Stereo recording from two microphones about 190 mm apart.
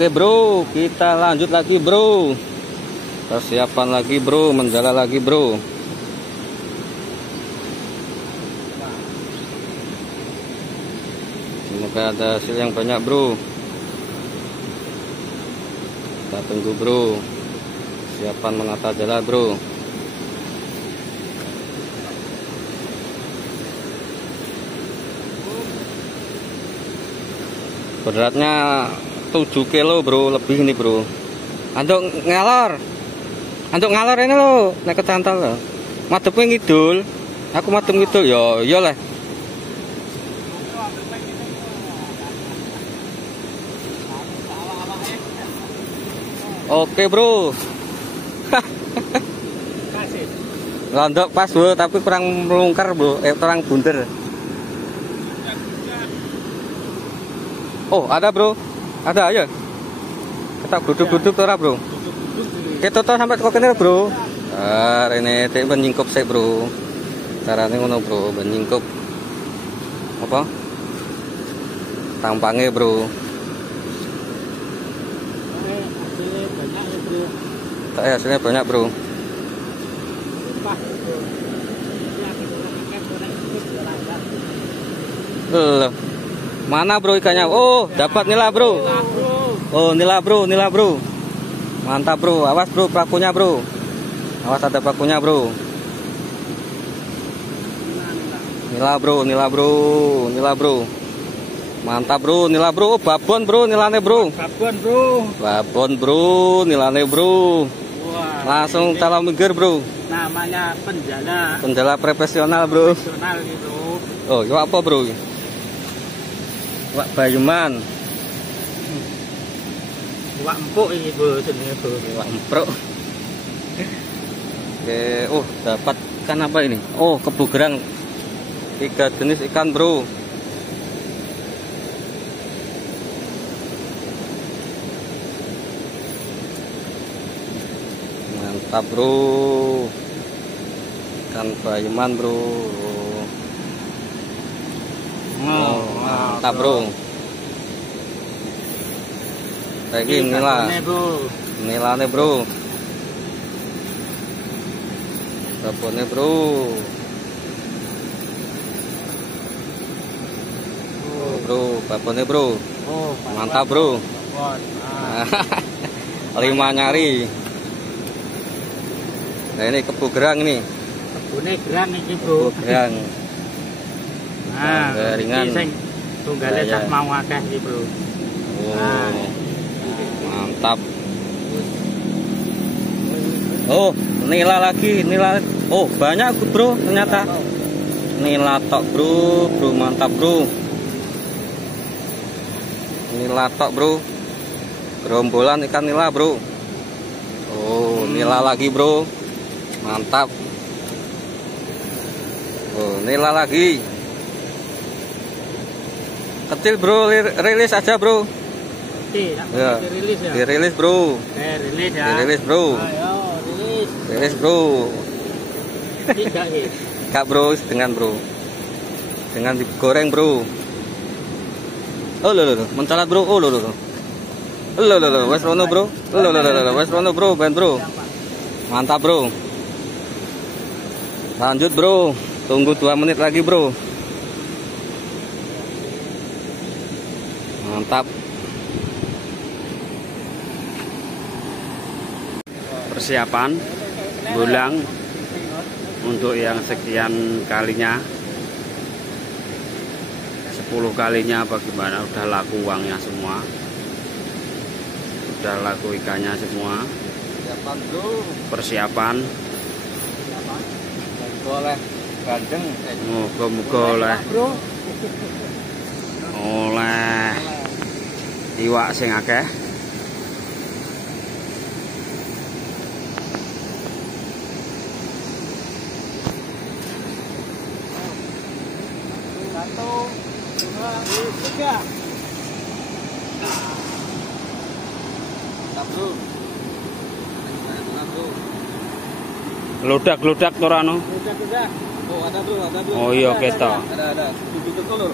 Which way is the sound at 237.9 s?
5° right (ahead or behind).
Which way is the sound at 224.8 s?
5° left (ahead or behind).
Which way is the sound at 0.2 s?
35° left (ahead or behind).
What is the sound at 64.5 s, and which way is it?
Speech, 5° left (ahead or behind).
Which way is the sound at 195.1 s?
Centre (ahead or behind).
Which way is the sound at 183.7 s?
Centre (ahead or behind).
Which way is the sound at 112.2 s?
15° left (ahead or behind).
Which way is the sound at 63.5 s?
15° left (ahead or behind).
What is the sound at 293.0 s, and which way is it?
Speech, 5° left (ahead or behind).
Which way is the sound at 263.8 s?
Centre (ahead or behind).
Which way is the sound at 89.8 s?
10° left (ahead or behind).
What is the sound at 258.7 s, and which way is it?
Speech, 5° right (ahead or behind).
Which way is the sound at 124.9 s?
5° left (ahead or behind).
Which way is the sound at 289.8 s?
5° left (ahead or behind).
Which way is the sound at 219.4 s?
Centre (ahead or behind).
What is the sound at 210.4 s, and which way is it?
Speech, centre (ahead or behind).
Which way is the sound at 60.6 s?
5° left (ahead or behind).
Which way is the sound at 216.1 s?
5° right (ahead or behind).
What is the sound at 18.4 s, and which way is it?
Speech, centre (ahead or behind).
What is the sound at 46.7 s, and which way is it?
Speech, 5° left (ahead or behind).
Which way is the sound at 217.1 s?
5° left (ahead or behind).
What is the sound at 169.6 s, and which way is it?
Speech, centre (ahead or behind).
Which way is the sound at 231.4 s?
15° left (ahead or behind).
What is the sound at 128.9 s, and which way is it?
Speech, 5° left (ahead or behind).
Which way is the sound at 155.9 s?
Centre (ahead or behind).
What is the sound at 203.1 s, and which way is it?
Speech, centre (ahead or behind).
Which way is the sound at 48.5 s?
5° left (ahead or behind).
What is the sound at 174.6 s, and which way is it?
Speech, 5° left (ahead or behind).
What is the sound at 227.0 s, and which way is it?
Speech, 5° left (ahead or behind).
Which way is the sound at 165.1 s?
Centre (ahead or behind).